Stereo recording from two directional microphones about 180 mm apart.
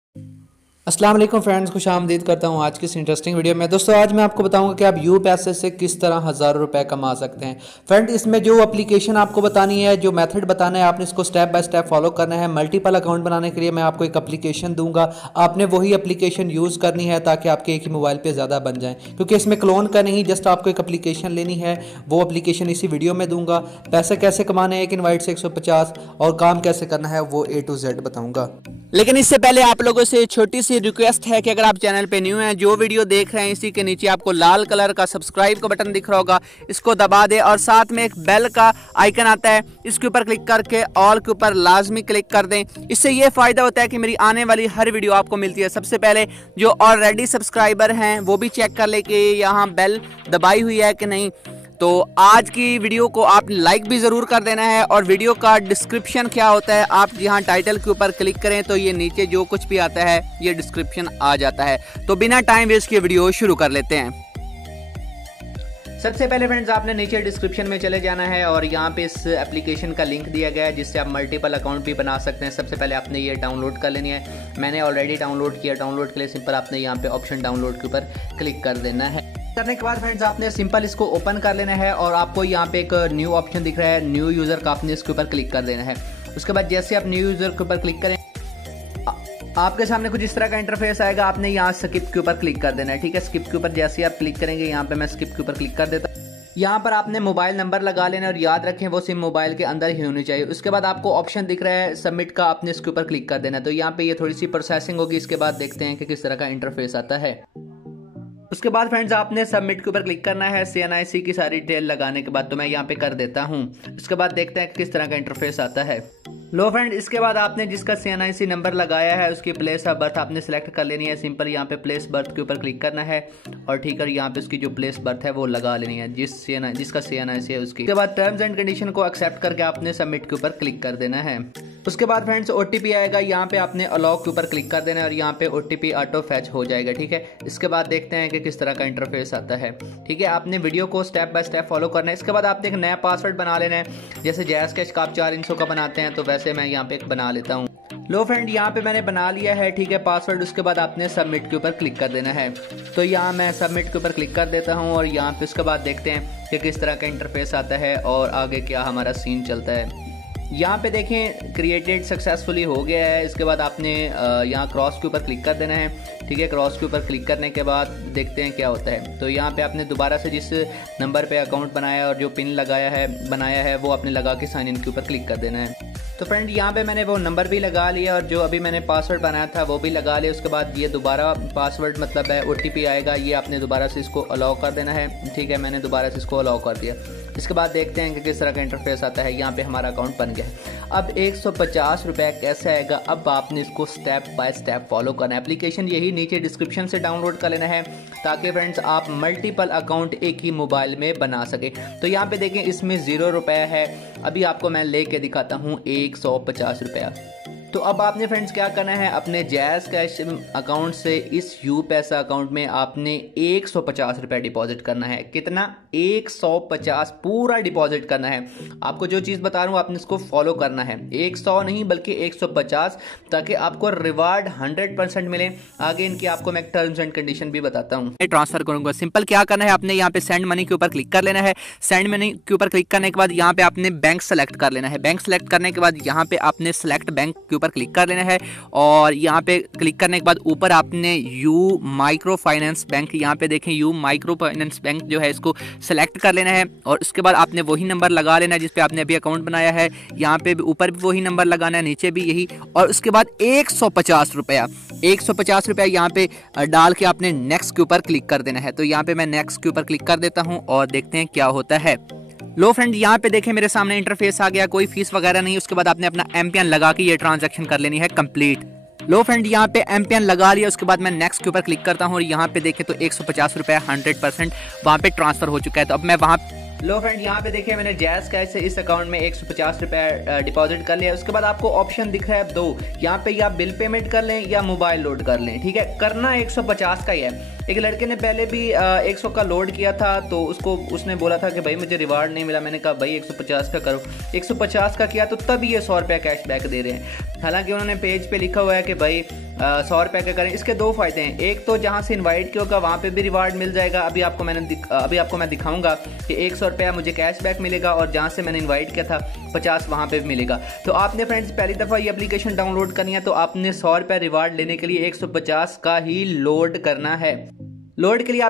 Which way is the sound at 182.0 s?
20° left (ahead or behind).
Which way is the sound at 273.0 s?
Centre (ahead or behind).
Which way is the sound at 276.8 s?
20° left (ahead or behind).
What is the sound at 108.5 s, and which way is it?
Speech, 15° left (ahead or behind).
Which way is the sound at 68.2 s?
20° left (ahead or behind).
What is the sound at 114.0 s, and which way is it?
A man's voice, 15° left (ahead or behind).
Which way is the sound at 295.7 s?
15° left (ahead or behind).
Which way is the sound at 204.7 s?
25° left (ahead or behind).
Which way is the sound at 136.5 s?
20° left (ahead or behind).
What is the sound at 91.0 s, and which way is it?
A man's voice, 15° left (ahead or behind).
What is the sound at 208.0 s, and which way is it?
Speech, 20° left (ahead or behind).